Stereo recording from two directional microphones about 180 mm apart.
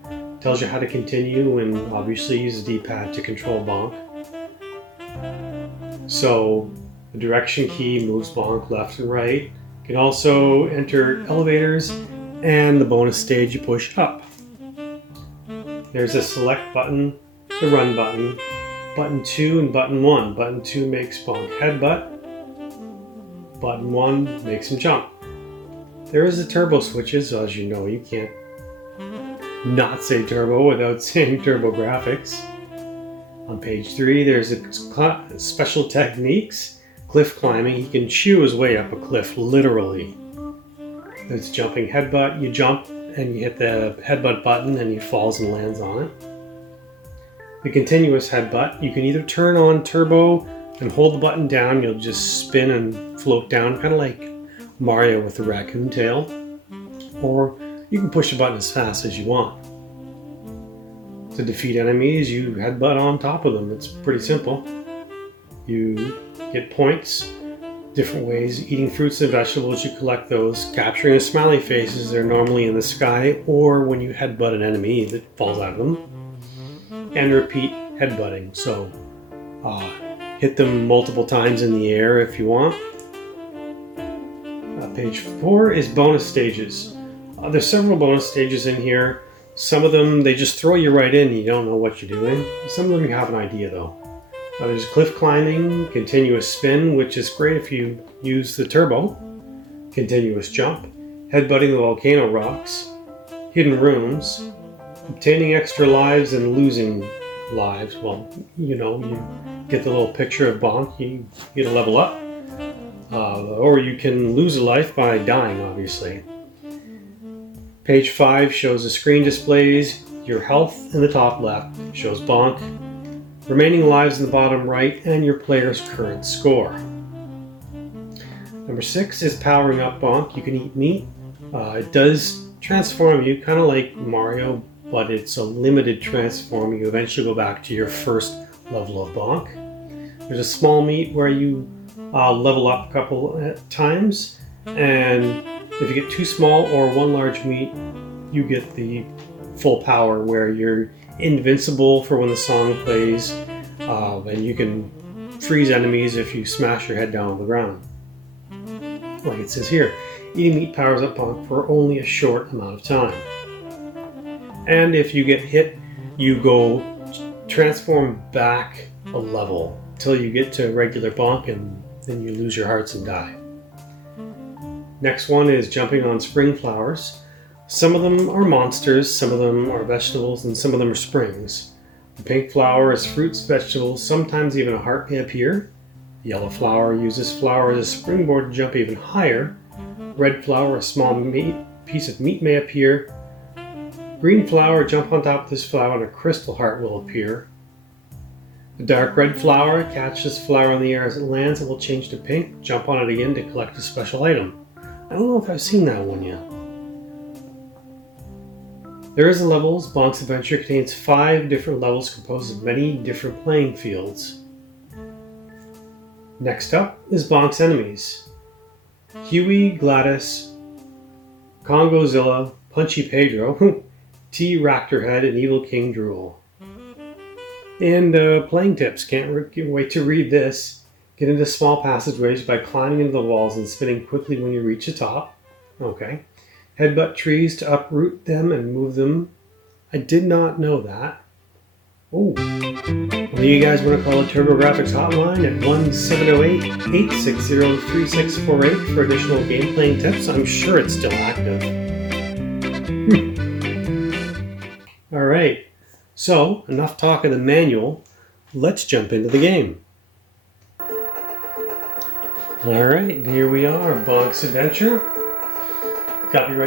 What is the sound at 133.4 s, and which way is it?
Speech, 55° right (ahead or behind).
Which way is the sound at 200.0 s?
55° right (ahead or behind).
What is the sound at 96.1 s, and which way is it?
Speech, 55° right (ahead or behind).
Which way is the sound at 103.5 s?
55° right (ahead or behind).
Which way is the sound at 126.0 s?
75° right (ahead or behind).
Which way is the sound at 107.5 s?
60° right (ahead or behind).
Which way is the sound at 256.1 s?
55° right (ahead or behind).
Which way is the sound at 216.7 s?
55° right (ahead or behind).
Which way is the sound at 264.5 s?
60° right (ahead or behind).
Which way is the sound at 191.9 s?
55° right (ahead or behind).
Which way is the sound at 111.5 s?
55° right (ahead or behind).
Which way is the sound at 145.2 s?
Centre (ahead or behind).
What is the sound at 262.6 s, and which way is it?
Speech, 45° right (ahead or behind).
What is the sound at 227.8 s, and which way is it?
Speech, 55° right (ahead or behind).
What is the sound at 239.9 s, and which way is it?
Speech, 55° right (ahead or behind).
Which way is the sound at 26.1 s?
55° right (ahead or behind).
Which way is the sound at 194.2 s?
55° right (ahead or behind).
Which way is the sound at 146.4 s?
55° right (ahead or behind).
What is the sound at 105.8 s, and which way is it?
Speech, 55° right (ahead or behind).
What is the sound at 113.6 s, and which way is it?
Speech, 55° right (ahead or behind).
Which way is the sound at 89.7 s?
55° right (ahead or behind).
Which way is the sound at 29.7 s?
55° right (ahead or behind).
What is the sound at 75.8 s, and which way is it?
Speech, 65° right (ahead or behind).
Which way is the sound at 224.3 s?
55° right (ahead or behind).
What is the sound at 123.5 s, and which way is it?
Speech, 55° right (ahead or behind).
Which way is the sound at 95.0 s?
55° right (ahead or behind).